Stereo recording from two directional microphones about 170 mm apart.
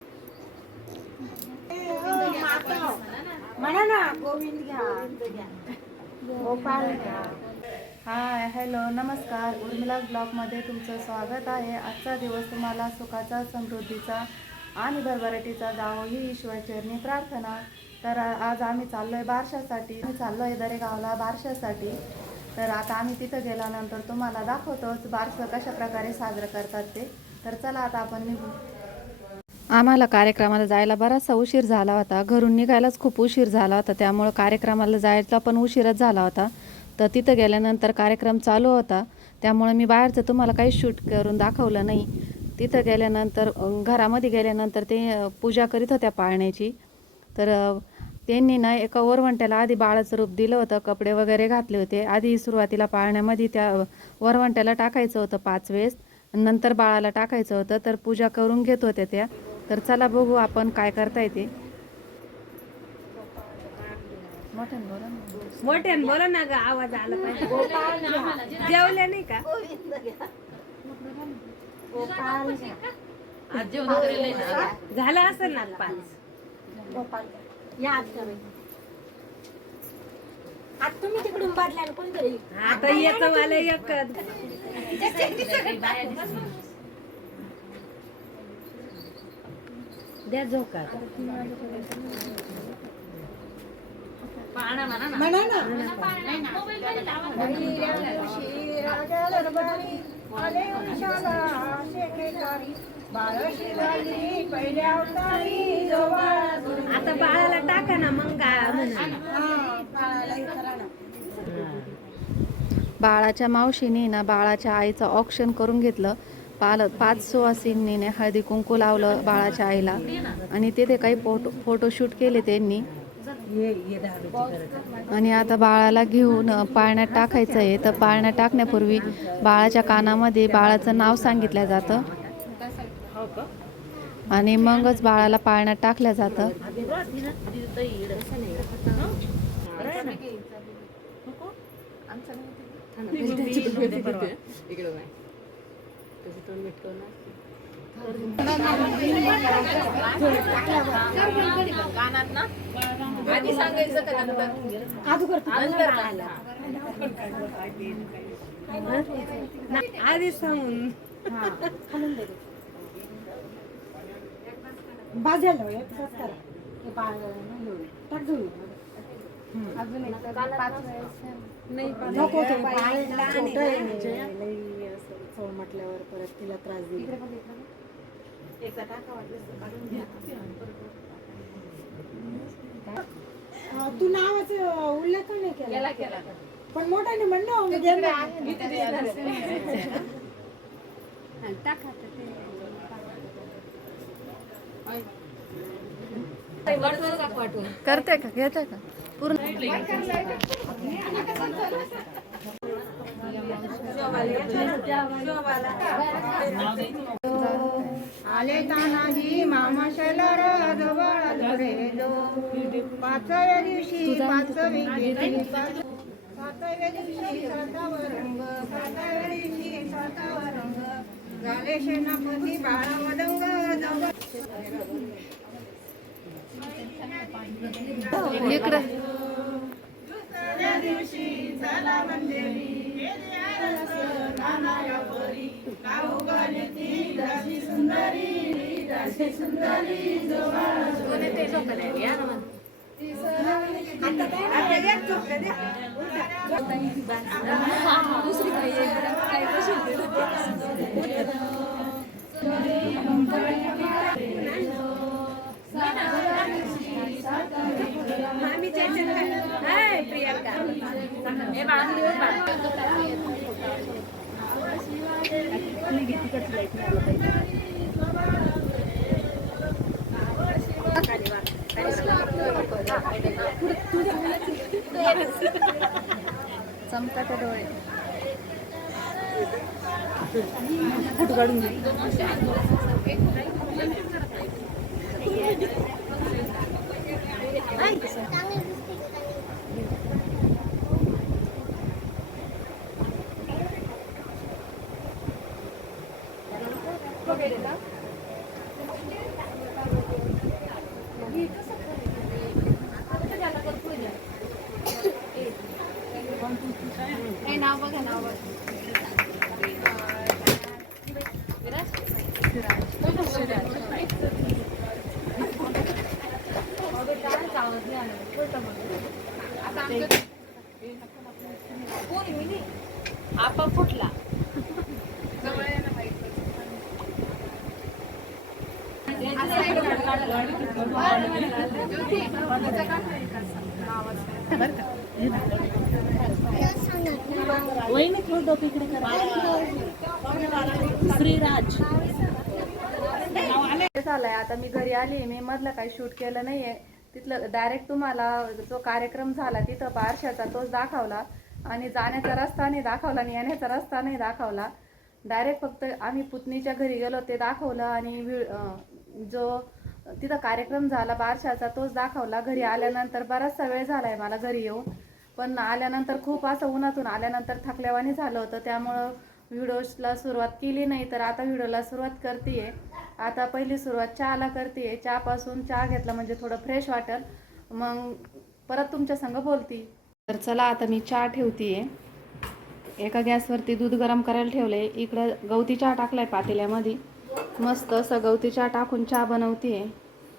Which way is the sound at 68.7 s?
50° left (ahead or behind).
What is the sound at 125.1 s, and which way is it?
A woman's voice, 55° left (ahead or behind).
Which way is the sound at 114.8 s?
45° left (ahead or behind).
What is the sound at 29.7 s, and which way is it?
Speech, 60° left (ahead or behind).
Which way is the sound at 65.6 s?
45° left (ahead or behind).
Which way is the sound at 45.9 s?
45° left (ahead or behind).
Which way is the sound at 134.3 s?
50° left (ahead or behind).